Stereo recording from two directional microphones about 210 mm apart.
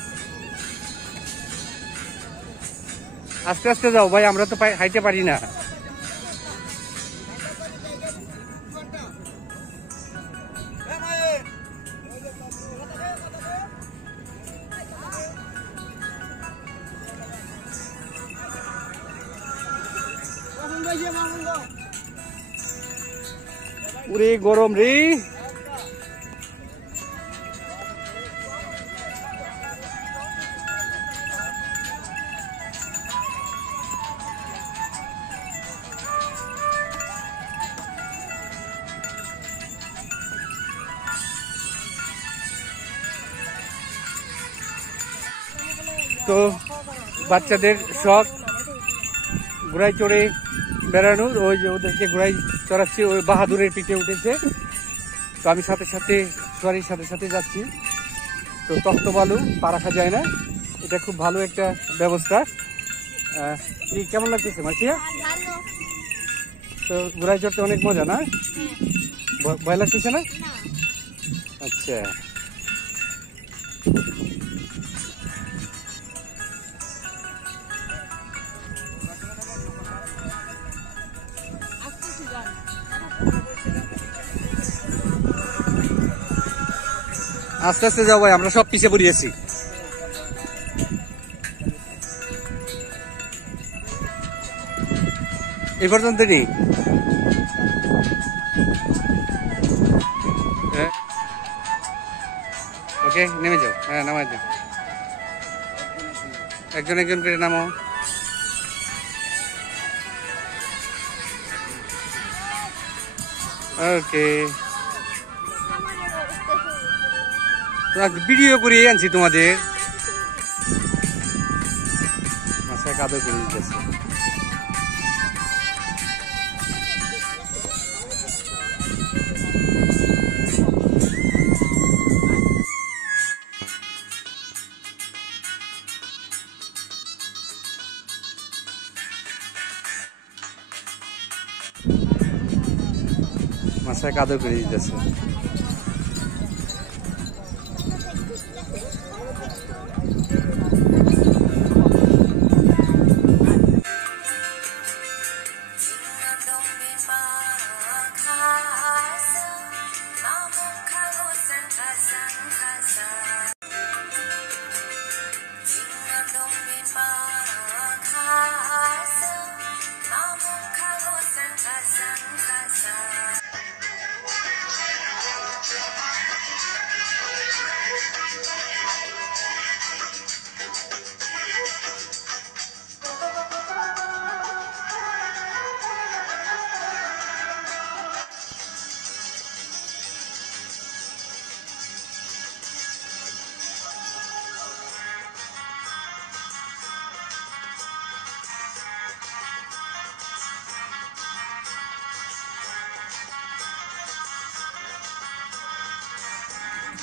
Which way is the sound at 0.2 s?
50° right (ahead or behind).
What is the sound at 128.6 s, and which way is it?
Music, 50° right (ahead or behind).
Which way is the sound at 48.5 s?
50° right (ahead or behind).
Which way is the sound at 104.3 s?
45° right (ahead or behind).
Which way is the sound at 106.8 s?
Centre (ahead or behind).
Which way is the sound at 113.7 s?
Centre (ahead or behind).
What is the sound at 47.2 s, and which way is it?
Speech, 10° right (ahead or behind).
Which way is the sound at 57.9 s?
50° right (ahead or behind).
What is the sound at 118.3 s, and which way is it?
A man's voice, 5° left (ahead or behind).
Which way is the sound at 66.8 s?
5° right (ahead or behind).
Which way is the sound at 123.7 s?
50° right (ahead or behind).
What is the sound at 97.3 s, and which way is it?
Vehicle, 45° right (ahead or behind).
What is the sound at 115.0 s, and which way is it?
Music, 45° right (ahead or behind).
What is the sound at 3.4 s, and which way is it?
Speech, 5° left (ahead or behind).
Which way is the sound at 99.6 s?
45° right (ahead or behind).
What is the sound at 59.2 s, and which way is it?
Speech, 15° right (ahead or behind).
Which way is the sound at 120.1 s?
45° right (ahead or behind).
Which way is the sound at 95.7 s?
15° left (ahead or behind).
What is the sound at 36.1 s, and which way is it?
Music, 45° right (ahead or behind).